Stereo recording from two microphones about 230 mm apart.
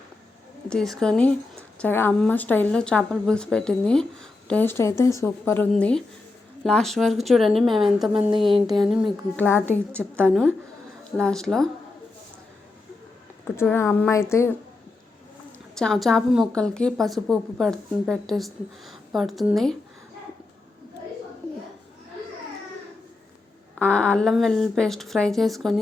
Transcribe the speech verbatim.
తీసుకొని చక్కగా అమ్మ స్టైల్లో చేపల పులుసు పెట్టింది. టేస్ట్ అయితే సూపర్ ఉంది. లాస్ట్ వరకు చూడండి, మేము ఎంతమంది ఏంటి అని మీకు క్లారిటీ చెప్తాను లాస్ట్లో. ఇక్కడ చూడ అమ్మ అయితే చా చేప ముక్కలకి పసుపు ఉప్పు పడుతుంది పెట్టేస్తు పడుతుంది అల్లం వెల్లుల్లి పేస్ట్ ఫ్రై చేసుకొని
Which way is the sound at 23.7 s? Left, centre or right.
Centre.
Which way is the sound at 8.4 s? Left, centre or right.
Centre.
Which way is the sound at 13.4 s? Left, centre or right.
Centre.